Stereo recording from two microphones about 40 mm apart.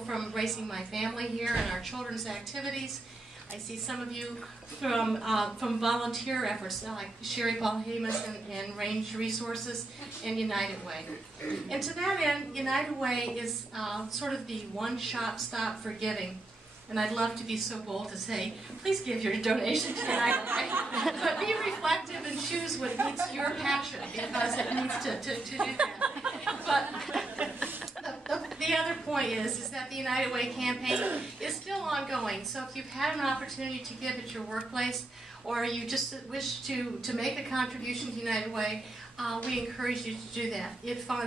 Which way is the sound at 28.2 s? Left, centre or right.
Centre.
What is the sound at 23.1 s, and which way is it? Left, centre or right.
A woman's voice, centre.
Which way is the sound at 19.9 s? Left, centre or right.
Right.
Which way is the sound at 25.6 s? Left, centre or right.
Right.